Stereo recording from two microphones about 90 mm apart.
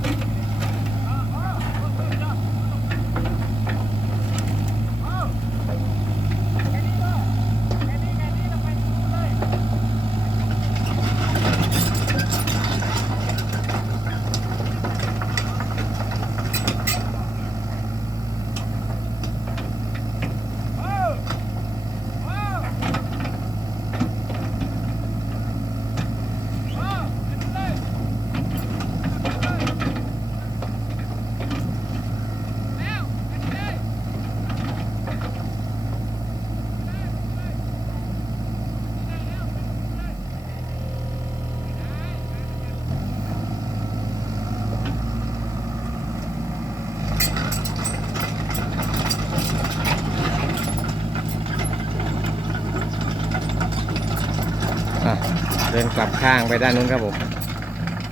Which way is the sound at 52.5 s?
60° right (ahead or behind).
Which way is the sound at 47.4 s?
35° right (ahead or behind).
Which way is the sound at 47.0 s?
35° right (ahead or behind).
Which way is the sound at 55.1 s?
45° right (ahead or behind).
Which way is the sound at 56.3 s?
15° right (ahead or behind).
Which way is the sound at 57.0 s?
25° right (ahead or behind).